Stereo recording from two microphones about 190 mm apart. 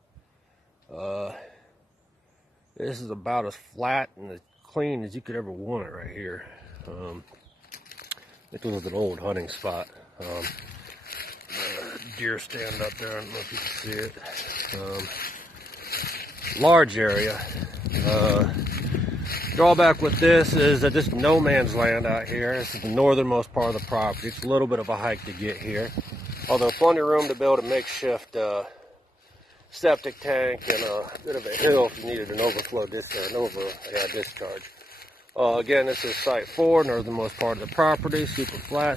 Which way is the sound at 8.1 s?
10° right (ahead or behind).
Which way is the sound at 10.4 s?
50° left (ahead or behind).